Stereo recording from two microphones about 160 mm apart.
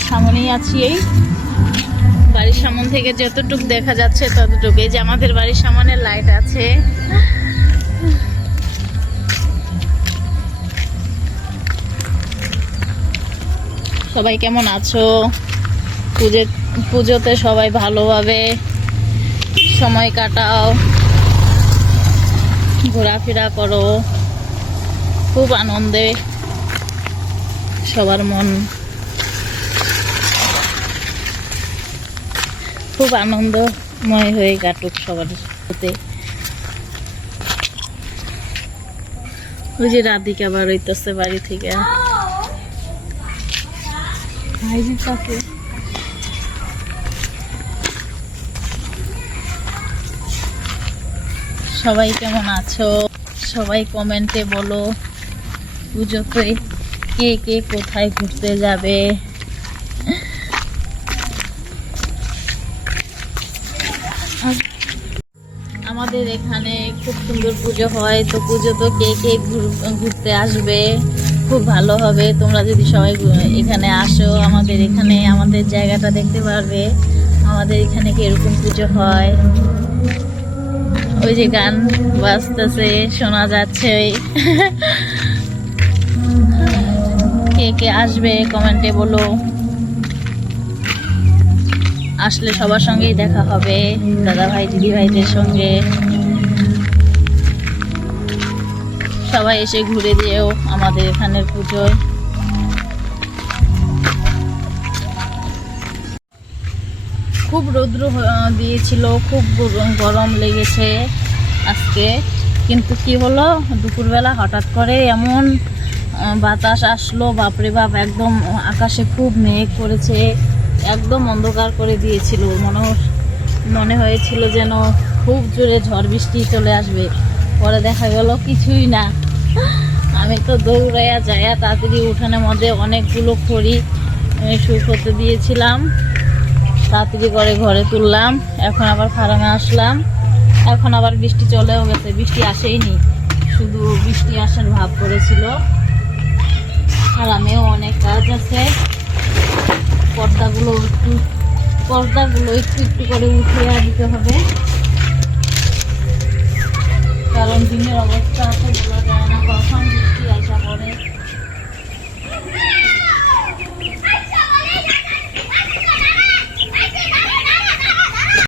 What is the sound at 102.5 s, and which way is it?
Music, 5° right (ahead or behind).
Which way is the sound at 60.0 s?
Centre (ahead or behind).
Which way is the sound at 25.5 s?
35° right (ahead or behind).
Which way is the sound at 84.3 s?
Centre (ahead or behind).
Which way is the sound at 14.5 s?
40° right (ahead or behind).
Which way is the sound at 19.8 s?
20° right (ahead or behind).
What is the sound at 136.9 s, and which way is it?
Speech, 15° left (ahead or behind).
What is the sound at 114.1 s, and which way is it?
Speech, 35° right (ahead or behind).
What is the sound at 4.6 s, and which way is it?
Speech, 40° right (ahead or behind).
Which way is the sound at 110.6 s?
5° right (ahead or behind).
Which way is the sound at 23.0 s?
50° right (ahead or behind).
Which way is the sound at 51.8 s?
Centre (ahead or behind).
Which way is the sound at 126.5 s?
25° left (ahead or behind).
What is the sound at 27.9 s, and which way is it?
Speech, 60° right (ahead or behind).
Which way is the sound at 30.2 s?
25° left (ahead or behind).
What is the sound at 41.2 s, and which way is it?
Speech, 5° right (ahead or behind).